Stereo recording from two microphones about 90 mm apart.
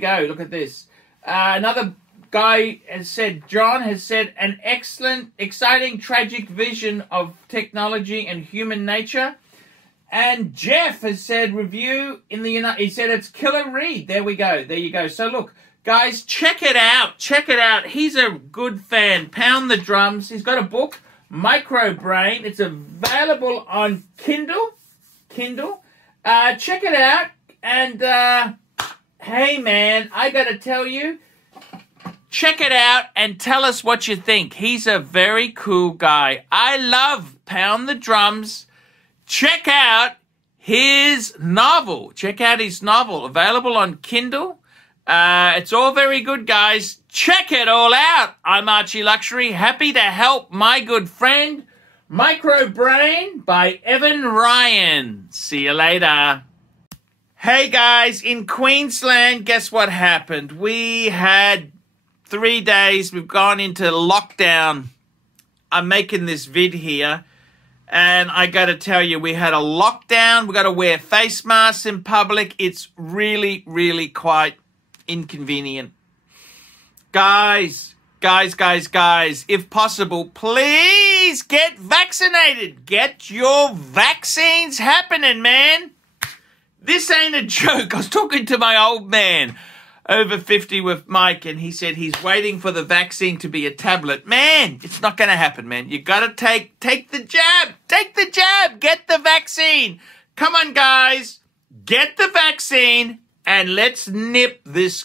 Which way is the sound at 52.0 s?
35° left (ahead or behind).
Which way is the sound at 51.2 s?
20° left (ahead or behind).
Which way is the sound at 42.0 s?
5° left (ahead or behind).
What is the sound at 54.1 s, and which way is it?
Speech, 15° left (ahead or behind).